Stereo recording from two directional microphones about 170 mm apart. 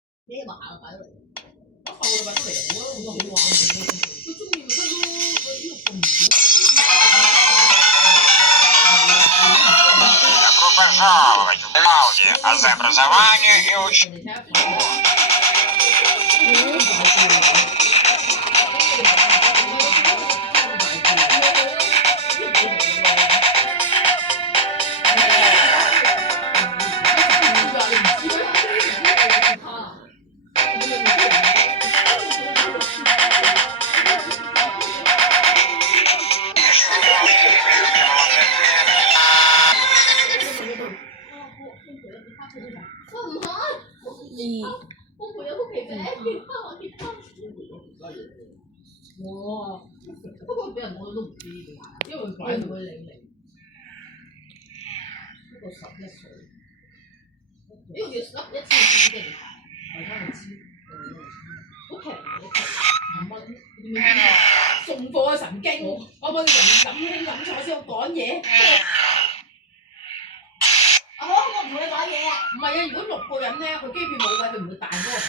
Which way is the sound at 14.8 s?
35° left (ahead or behind).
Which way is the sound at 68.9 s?
35° left (ahead or behind).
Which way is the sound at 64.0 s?
40° left (ahead or behind).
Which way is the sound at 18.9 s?
35° left (ahead or behind).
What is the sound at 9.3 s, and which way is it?
Music, 35° left (ahead or behind).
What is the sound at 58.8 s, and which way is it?
Speech, 45° left (ahead or behind).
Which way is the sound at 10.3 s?
20° left (ahead or behind).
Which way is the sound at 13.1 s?
40° left (ahead or behind).